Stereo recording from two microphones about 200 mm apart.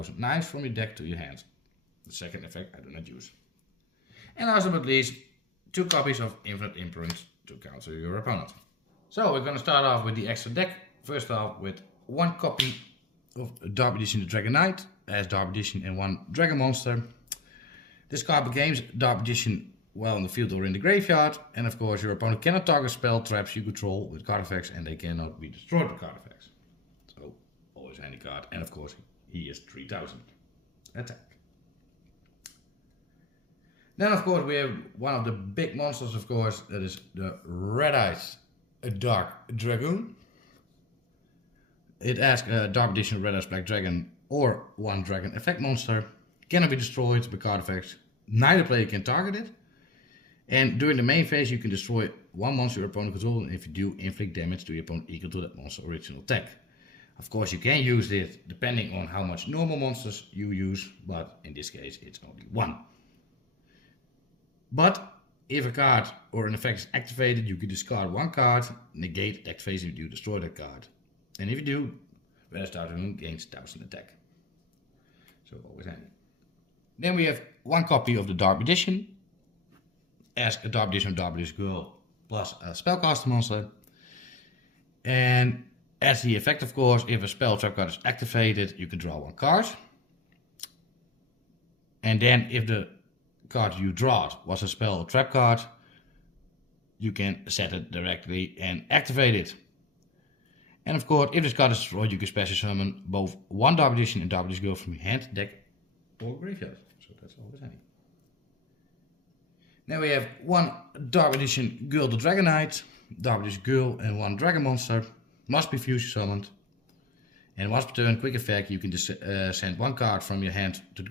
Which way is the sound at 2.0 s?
45° left (ahead or behind).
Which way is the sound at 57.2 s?
45° left (ahead or behind).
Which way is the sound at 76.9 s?
40° left (ahead or behind).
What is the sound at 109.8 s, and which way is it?
Speech, 50° left (ahead or behind).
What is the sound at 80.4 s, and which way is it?
Speech, 35° left (ahead or behind).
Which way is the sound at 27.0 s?
50° left (ahead or behind).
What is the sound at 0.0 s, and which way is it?
Speech, 50° left (ahead or behind).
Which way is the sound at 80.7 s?
40° left (ahead or behind).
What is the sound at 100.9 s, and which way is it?
Speech, 30° left (ahead or behind).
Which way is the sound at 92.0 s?
40° left (ahead or behind).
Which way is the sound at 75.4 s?
50° left (ahead or behind).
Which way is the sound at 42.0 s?
45° left (ahead or behind).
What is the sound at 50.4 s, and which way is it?
Speech, 45° left (ahead or behind).